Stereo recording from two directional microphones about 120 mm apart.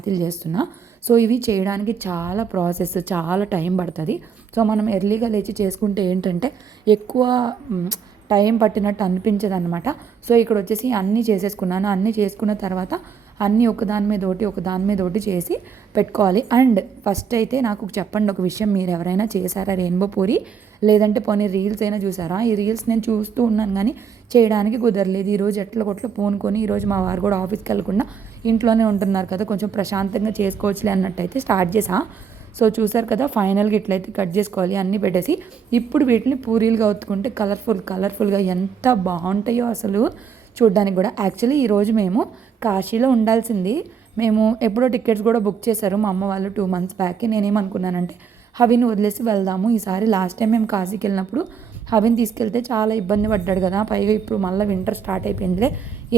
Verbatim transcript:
చేస్తున్నా. సో ఇవి చేయడానికి చాలా ప్రాసెస్, చాలా టైం పడుతుంది. సో మనం ఎర్లీగా లేచి చేసుకుంటే ఏంటంటే ఎక్కువ టైం పట్టినట్టు అనిపించదు అనమాట. సో ఇక్కడ వచ్చేసి అన్నీ చేసేసుకున్నాను. అన్నీ చేసుకున్న తర్వాత అన్నీ ఒకదాని మీద ఒకటి ఒకదాని మీద ఒకటి చేసి పెట్టుకోవాలి. అండ్ ఫస్ట్ అయితే నాకు చెప్పండి ఒక విషయం, మీరు ఎవరైనా చేశారా రెయిన్బో పూరి? లేదంటే పోనీ రీల్స్ అయినా చూసారా? ఈ రీల్స్ నేను చూస్తూ ఉన్నాను కానీ చేయడానికి కుదరలేదు. ఈరోజు ఎట్ల కొట్లు పూనుకొని ఈరోజు మా వారు కూడా ఆఫీస్కి వెళ్ళకుండా ఇంట్లోనే ఉంటున్నారు కదా, కొంచెం ప్రశాంతంగా చేసుకోవచ్చులే అన్నట్టయితే స్టార్ట్ చేసా. సో చూసారు కదా, ఫైనల్గా ఇట్లయితే కట్ చేసుకోవాలి అన్నీ పెట్టేసి. ఇప్పుడు వీటిని పూరీలుగా ఒత్తుకుంటే కలర్ఫుల్ కలర్ఫుల్గా ఎంత బాగుంటాయో అసలు చూడ్డానికి కూడా. యాక్చువల్లీ ఈరోజు మేము కాశీలో ఉండాల్సింది, మేము ఎప్పుడో టికెట్స్ కూడా బుక్ చేశారు మా అమ్మ వాళ్ళు టూ మంత్స్ బ్యాక్. నేనేమనుకున్నానంటే హవిని వదిలేసి వెళ్దాము ఈసారి. లాస్ట్ టైం మేము కాశీకి వెళ్ళినప్పుడు హవిని తీసుకెళ్తే చాలా ఇబ్బంది పడ్డాడు కదా, పైగా ఇప్పుడు మళ్ళీ వింటర్ స్టార్ట్ అయిపోయిందిలే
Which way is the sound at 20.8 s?
30° right (ahead or behind).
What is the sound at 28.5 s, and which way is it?
A woman's voice, 30° right (ahead or behind).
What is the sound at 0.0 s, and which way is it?
A woman's voice, 30° right (ahead or behind).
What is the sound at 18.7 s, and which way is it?
A woman's voice, 25° right (ahead or behind).